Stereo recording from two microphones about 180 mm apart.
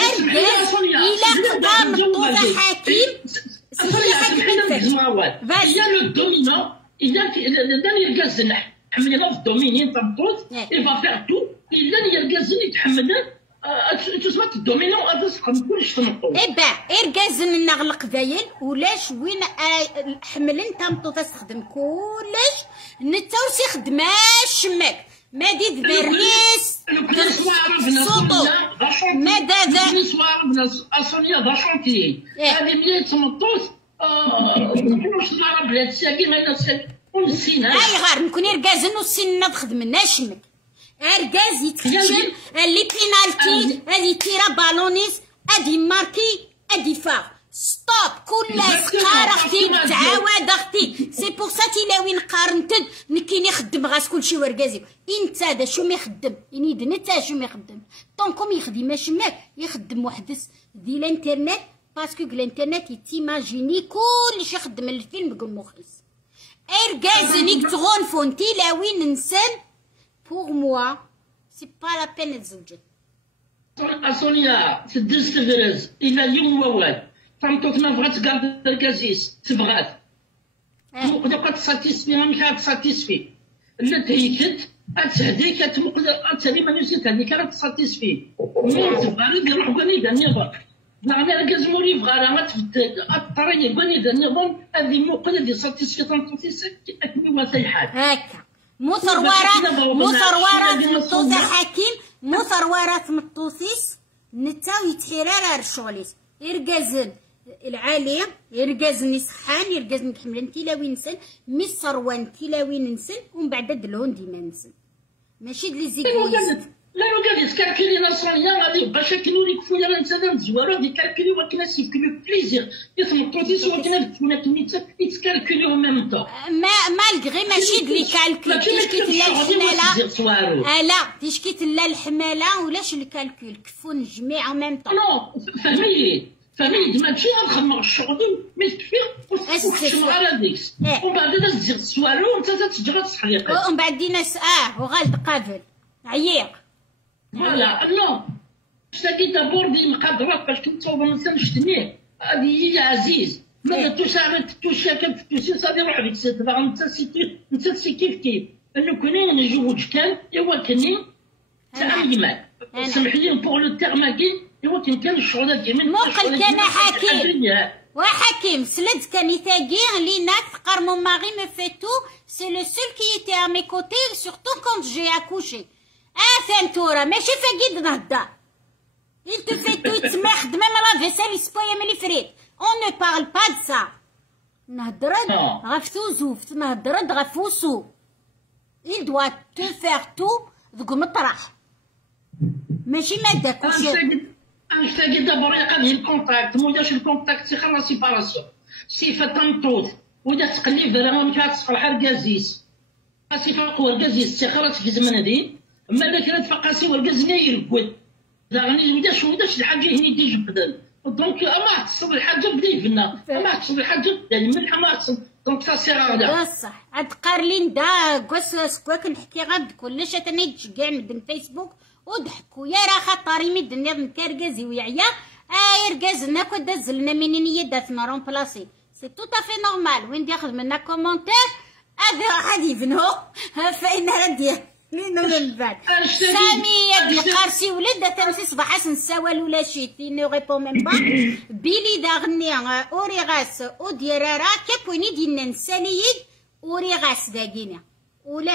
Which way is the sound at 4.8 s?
60° left (ahead or behind).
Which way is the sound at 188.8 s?
15° left (ahead or behind).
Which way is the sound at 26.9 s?
60° left (ahead or behind).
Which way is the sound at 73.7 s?
60° left (ahead or behind).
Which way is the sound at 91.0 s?
55° left (ahead or behind).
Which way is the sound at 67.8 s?
Centre (ahead or behind).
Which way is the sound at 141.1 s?
60° left (ahead or behind).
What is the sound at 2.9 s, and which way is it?
Chuckle, 55° left (ahead or behind).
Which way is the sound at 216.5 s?
10° left (ahead or behind).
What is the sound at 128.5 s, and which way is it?
A woman's voice, 60° left (ahead or behind).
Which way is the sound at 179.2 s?
10° left (ahead or behind).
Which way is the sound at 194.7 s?
60° left (ahead or behind).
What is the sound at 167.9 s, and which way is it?
A woman's voice, 10° left (ahead or behind).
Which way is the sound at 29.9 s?
60° left (ahead or behind).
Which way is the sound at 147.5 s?
60° left (ahead or behind).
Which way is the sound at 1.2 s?
Centre (ahead or behind).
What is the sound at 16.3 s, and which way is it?
A child's voice, 5° left (ahead or behind).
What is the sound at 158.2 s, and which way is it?
A woman's voice, 55° left (ahead or behind).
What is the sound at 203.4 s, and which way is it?
A woman's voice, 60° left (ahead or behind).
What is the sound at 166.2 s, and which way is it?
A woman's voice, 5° left (ahead or behind).